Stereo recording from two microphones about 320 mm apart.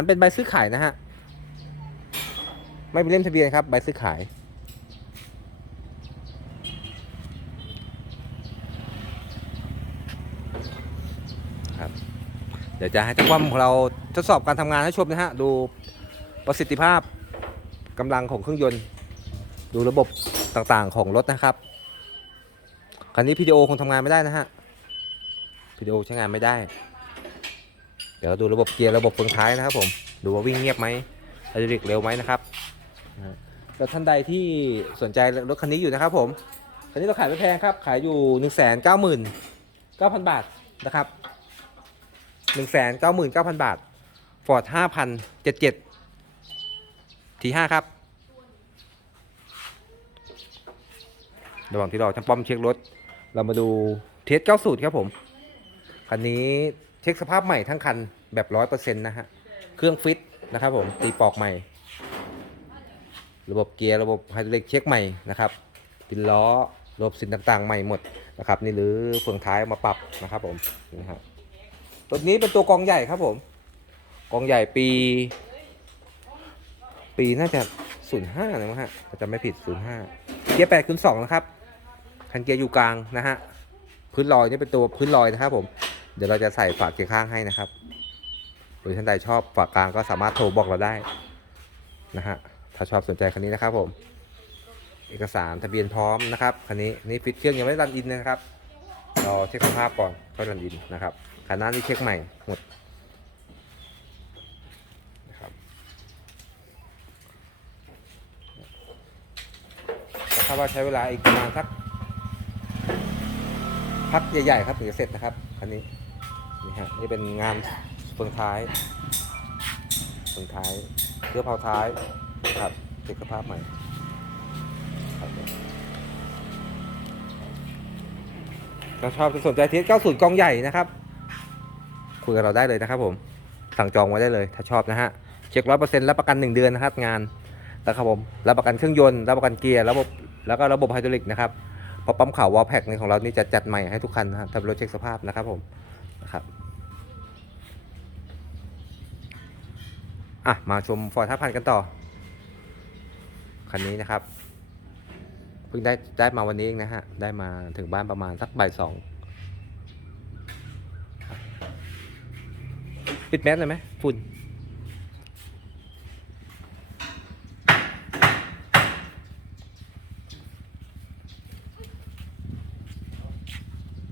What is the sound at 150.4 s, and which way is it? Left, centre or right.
A man's voice, centre.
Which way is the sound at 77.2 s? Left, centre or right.
Centre.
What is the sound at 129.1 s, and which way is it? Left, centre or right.
Speech, centre.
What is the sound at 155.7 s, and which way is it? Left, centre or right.
Speech, centre.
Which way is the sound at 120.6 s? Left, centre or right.
Centre.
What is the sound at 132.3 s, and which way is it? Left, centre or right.
A man's voice, centre.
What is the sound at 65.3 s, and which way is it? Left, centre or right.
Speech, centre.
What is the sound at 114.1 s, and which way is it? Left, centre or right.
Speech, centre.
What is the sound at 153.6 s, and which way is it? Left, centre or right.
Speech, centre.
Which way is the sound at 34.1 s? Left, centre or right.
Centre.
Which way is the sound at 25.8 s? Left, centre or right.
Centre.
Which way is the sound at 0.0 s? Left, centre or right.
Centre.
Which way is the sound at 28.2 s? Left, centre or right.
Centre.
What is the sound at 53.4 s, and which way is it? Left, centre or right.
Speech, centre.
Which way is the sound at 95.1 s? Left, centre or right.
Centre.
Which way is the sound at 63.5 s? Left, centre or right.
Centre.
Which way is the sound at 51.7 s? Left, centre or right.
Centre.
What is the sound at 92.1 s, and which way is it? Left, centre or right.
Speech, centre.